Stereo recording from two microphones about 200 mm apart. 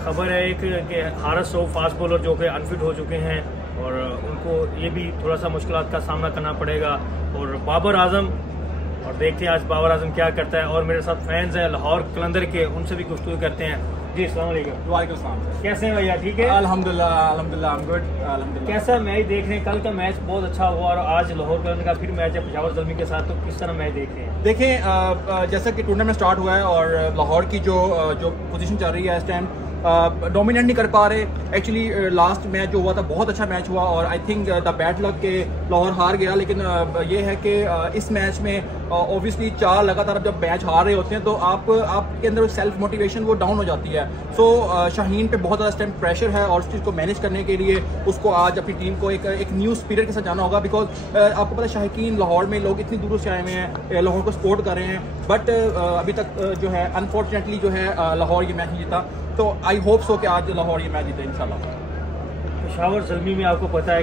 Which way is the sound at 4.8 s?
5° right (ahead or behind).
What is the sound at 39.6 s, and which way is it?
A man's voice, 15° right (ahead or behind).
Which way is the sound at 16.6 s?
20° right (ahead or behind).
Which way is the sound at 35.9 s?
15° right (ahead or behind).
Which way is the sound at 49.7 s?
15° right (ahead or behind).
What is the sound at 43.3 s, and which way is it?
A man's voice, 15° right (ahead or behind).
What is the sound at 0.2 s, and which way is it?
Speech, 5° right (ahead or behind).